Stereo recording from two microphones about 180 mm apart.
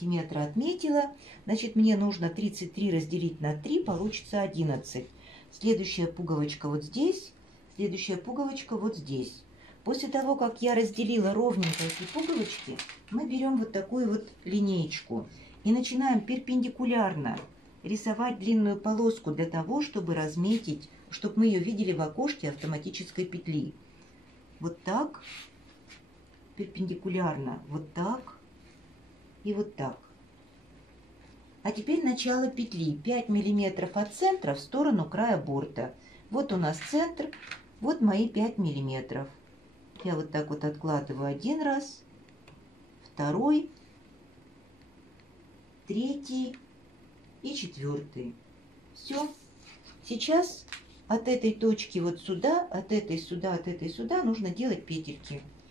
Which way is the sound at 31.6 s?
25° right (ahead or behind).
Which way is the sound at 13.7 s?
30° right (ahead or behind).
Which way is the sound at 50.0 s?
35° right (ahead or behind).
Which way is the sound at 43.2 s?
20° right (ahead or behind).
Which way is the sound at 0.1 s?
30° right (ahead or behind).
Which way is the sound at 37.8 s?
20° right (ahead or behind).